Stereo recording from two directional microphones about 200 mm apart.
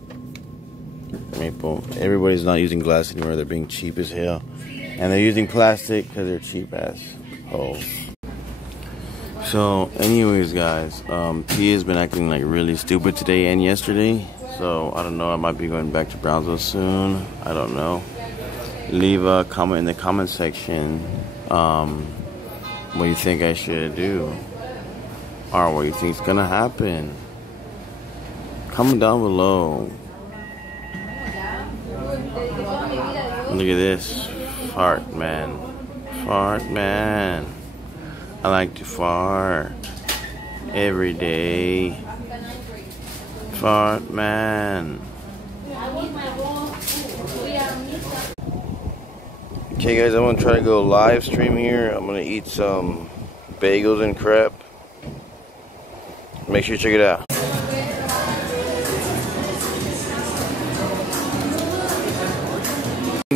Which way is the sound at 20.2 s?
20° left (ahead or behind).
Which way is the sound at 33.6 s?
5° left (ahead or behind).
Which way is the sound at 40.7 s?
5° left (ahead or behind).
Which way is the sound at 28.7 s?
20° left (ahead or behind).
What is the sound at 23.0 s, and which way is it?
Speech, 25° left (ahead or behind).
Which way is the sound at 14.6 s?
10° left (ahead or behind).